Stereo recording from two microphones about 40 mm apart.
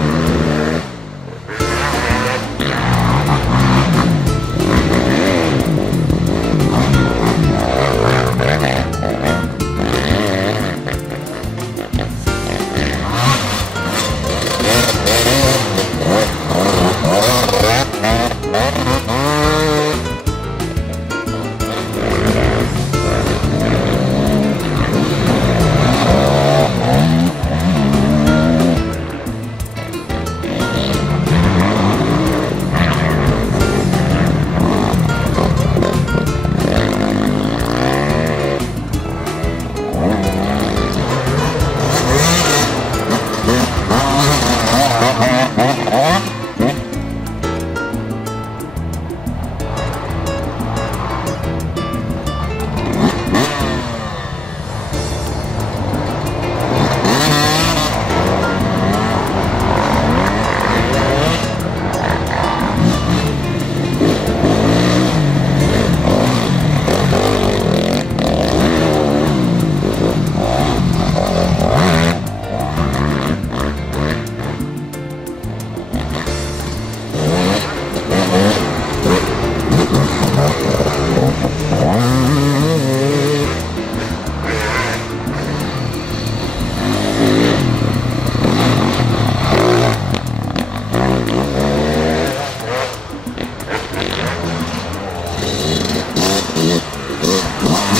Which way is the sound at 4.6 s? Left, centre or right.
Left.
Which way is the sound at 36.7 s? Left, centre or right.
Left.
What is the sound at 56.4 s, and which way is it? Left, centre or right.
Vehicle, centre.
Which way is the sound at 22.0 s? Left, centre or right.
Centre.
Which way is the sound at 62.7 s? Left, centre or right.
Centre.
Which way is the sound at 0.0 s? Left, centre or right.
Left.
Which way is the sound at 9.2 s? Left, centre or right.
Centre.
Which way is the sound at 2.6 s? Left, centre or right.
Left.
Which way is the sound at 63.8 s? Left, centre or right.
Left.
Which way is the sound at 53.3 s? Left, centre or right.
Left.